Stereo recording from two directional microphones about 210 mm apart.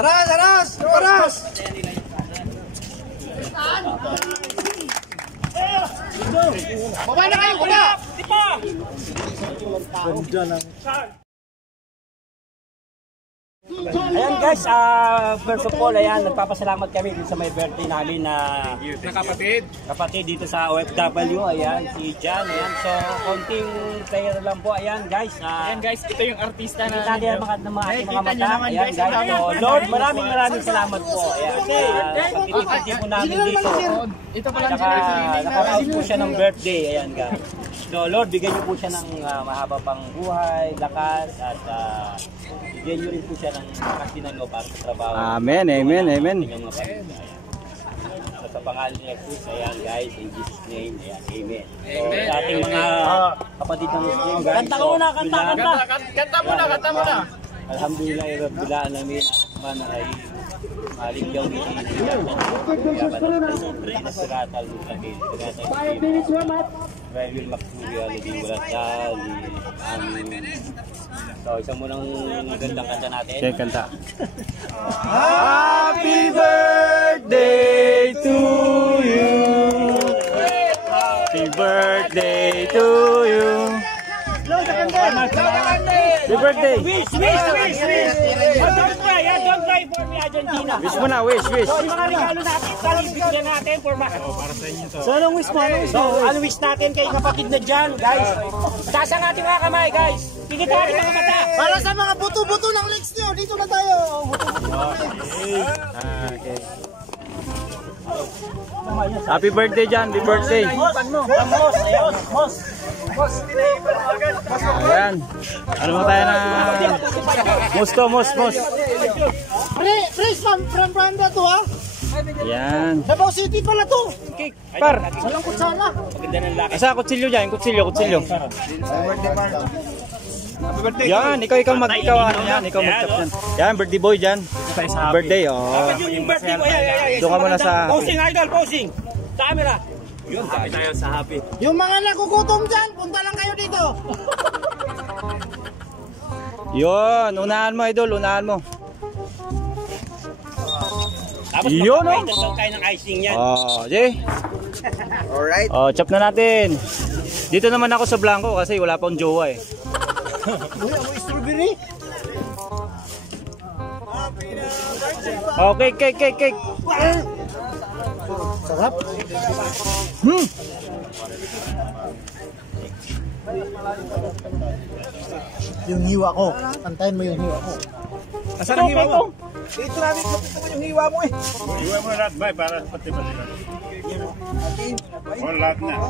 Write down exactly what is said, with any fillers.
Aras, aras, aras. Baba na kayo, baba. Hindi pa. Ganda lang. Ayan guys, uh, first of all, ayan, nagpapasalamat kami dito sa may birthday namin na uh, kapatid kapatid dito sa O F W, ayan, si John, ayan. So, konting player lang po, ayan guys. Uh, ayan guys, ito yung artista na natin ang mga, mga, ay, mga mata, ayan guys. So, Lord, maraming maraming salamat po, ayan. Uh, Pagpipiti po namin dito. Ito pa lang siya, nakaraos po siya ng birthday, ayan guys. So, Lord, bigyan niyo po siya ng uh, mahaba pang buhay, lakas, at uh, bigyan niyo rin po siya ng kasinalo para sa trabaho. Amen, amen, amen. So, sa pangalan ni Jesus, ayan guys, in Jesus name, ayan, amen. So, sa ating mga kapatid ng Muslim, guys. Kanta ko muna, kanta, kanta. Kanta muna, kanta muna. Alhamdulillah, Rabbil Alamin, manarahim. Maling yaw ni Jesus. Nasiratal mustaqim. Five minutes warm-up. Rahil maksubi alidin walat dali. Amin. So, isang munang magandang kanta natin. Okay, kanta. Happy birthday to you. Happy birthday to you. Happy birthday. Wish, wish, wish, wish. Don't cry, don't cry for me, Argentina. Wish mo na, wish, wish. So, yung mga regalo natin, talibigyan natin for ma... Para sa inyo to. So, anong wish mo? So, ano wish natin kay kapatid na dyan, guys? Taas ang ating mga kamay, guys. Pigit ang ating mga mata. Para sa mga buto-buto ng legs nyo, dito na tayo. Buto-buto ng legs. Okay. Happy birthday, John. Happy birthday. Mos. Mos. Ayan. Ano mo tayo na... Mosto, mos, mos. Fresh from Branda to, ha? Ayan. Davao City pala to. Par. Walang kutsala. Asa, kutsilyo dyan. Kutsilyo, kutsilyo. Yan, ikaw, ikaw mag, ikaw, ano yan, ikaw mag-tap yan. Yan, birthday boy dyan. Birthday, oh. Yung birthday boy, doon ka muna sa... Posing, idol, posing. Sa camera. Yun, happy tayo sa happy. Yung mga nagugutom dyan, punta lang kayo dito. Yun, unahan mo, idol, unahan mo. Tapos magpapaitan daw kayo ng icing yan. Oh, Jay. Alright. Oh, chop na natin. Dito naman ako sa Blanco kasi wala pang jowa eh. Uy, ako strawberry. Okay, cake, cake, cake. Sarap. Hmm. Yung hiwa ko. Antayin mo yung hiwa ko. Asan ang hiwa mo? Dito namin kapit mo yung hiwa mo eh. Hiwa mo lahat ba para pati pati. Oh, lahat na.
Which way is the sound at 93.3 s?
30° right (ahead or behind).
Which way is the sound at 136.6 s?
35° right (ahead or behind).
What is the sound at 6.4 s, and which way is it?
Speech, 50° left (ahead or behind).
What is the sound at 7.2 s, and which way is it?
Speech, 40° right (ahead or behind).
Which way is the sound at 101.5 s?
5° right (ahead or behind).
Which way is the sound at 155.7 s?
Centre (ahead or behind).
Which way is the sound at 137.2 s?
10° right (ahead or behind).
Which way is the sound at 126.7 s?
5° right (ahead or behind).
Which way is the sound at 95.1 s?
30° right (ahead or behind).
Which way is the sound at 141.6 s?
35° left (ahead or behind).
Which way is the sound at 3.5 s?
25° left (ahead or behind).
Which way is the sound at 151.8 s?
10° right (ahead or behind).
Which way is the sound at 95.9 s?
15° right (ahead or behind).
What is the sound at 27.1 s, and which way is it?
Speech, 5° right (ahead or behind).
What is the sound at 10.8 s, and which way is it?
Speech, 45° right (ahead or behind).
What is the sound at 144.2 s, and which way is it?
Music, centre (ahead or behind).